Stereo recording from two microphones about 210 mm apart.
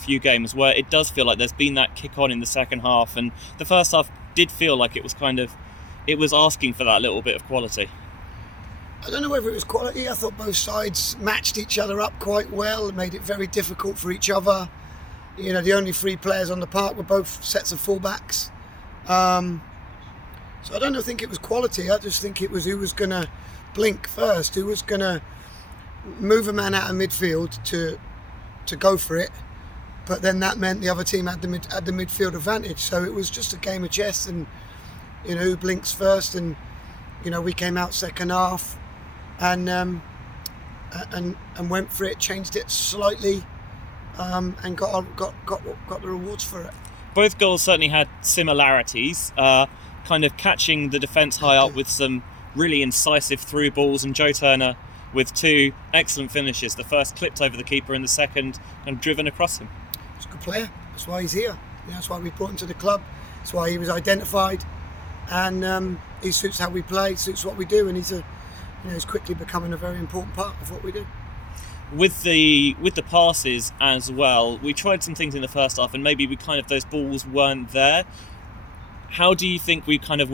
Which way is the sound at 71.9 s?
40° left (ahead or behind).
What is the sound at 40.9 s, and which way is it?
Speech, 5° left (ahead or behind).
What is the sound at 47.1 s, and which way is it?
Speech, 40° left (ahead or behind).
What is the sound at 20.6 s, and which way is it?
A man's voice, 5° left (ahead or behind).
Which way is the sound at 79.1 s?
35° left (ahead or behind).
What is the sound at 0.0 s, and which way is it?
Speech, 35° left (ahead or behind).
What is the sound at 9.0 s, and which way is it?
Speech, 5° left (ahead or behind).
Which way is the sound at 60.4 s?
5° left (ahead or behind).